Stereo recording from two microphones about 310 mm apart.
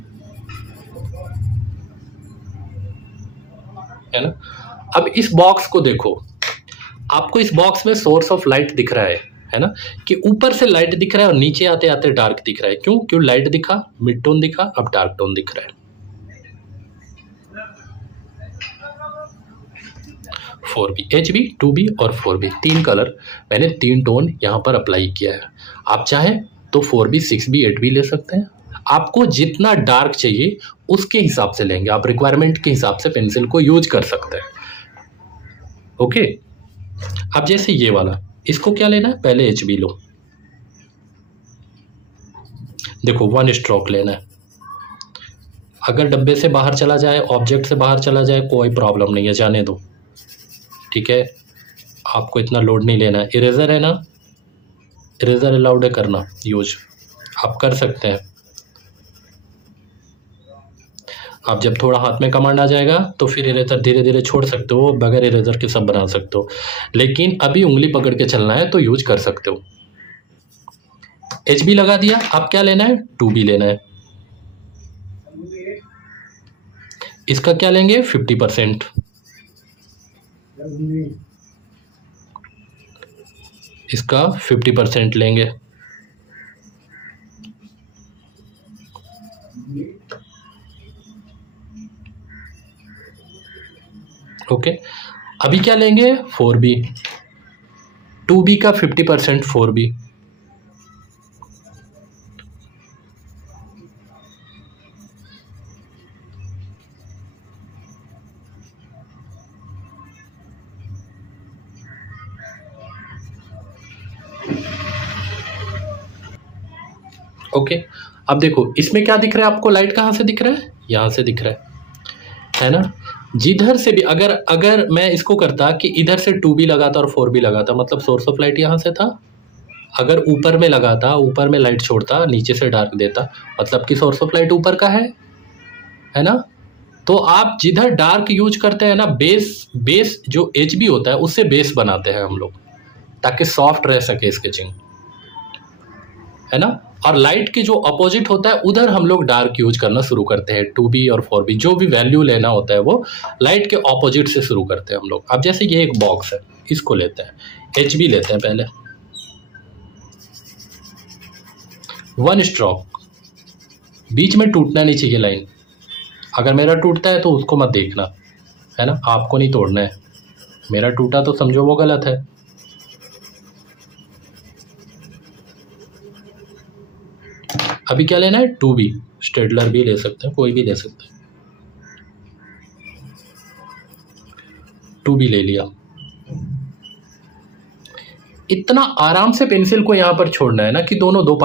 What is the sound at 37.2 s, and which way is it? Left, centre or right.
Speech, centre.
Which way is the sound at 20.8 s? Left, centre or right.
Centre.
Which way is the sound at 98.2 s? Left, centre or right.
Centre.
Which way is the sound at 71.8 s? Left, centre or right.
Centre.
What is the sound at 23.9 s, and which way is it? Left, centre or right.
Speech, centre.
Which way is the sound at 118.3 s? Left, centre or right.
Centre.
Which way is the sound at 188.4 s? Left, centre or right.
Centre.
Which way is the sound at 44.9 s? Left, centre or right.
Centre.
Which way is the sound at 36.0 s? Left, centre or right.
Centre.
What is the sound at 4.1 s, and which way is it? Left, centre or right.
Speech, centre.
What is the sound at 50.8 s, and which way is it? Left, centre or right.
Speech, centre.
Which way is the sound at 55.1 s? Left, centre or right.
Centre.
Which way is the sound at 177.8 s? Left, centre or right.
Centre.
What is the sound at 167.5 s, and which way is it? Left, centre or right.
Speech, centre.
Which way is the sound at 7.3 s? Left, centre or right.
Centre.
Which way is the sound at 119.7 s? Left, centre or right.
Centre.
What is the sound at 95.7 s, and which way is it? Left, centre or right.
Speech, centre.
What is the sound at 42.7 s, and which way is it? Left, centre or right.
Speech, centre.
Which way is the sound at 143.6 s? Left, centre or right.
Centre.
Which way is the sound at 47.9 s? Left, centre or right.
Centre.